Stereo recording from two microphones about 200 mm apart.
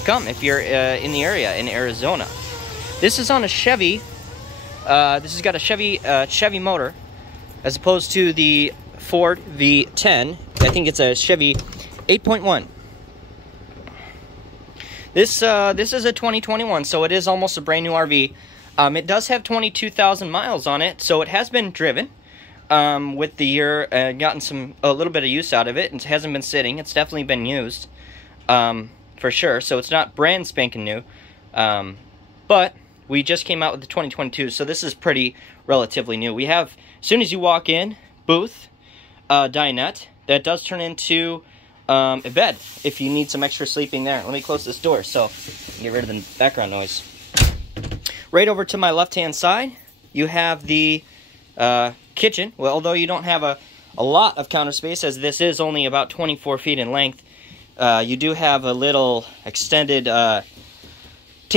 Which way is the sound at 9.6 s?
25° right (ahead or behind).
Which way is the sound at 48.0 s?
20° right (ahead or behind).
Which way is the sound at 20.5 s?
10° right (ahead or behind).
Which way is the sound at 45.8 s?
55° right (ahead or behind).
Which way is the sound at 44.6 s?
40° right (ahead or behind).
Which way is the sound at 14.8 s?
5° right (ahead or behind).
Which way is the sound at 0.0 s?
5° right (ahead or behind).